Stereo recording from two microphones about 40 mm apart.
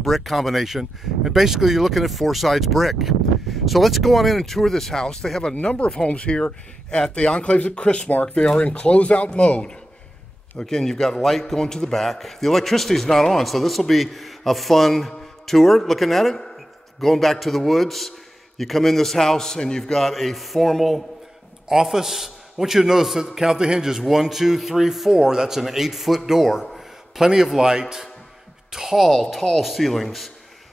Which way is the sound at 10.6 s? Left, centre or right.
Centre.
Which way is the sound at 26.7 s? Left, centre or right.
Centre.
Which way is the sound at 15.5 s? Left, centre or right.
Centre.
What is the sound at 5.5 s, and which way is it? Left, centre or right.
Speech, left.